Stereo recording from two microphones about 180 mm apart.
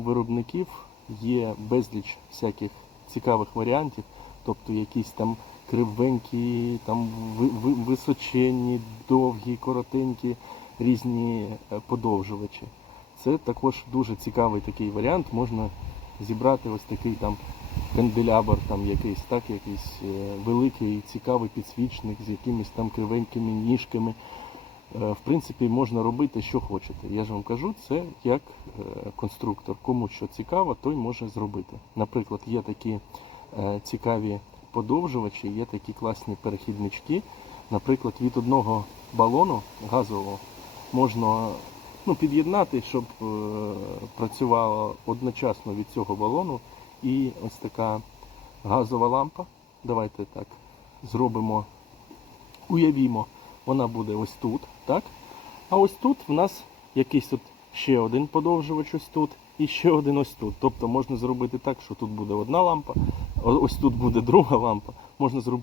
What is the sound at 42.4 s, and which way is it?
Speech, 35° left (ahead or behind).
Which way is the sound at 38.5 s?
10° left (ahead or behind).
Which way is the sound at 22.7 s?
25° left (ahead or behind).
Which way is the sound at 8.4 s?
25° left (ahead or behind).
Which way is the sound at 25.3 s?
25° left (ahead or behind).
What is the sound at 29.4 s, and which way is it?
Speech, 20° left (ahead or behind).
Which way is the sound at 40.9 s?
20° left (ahead or behind).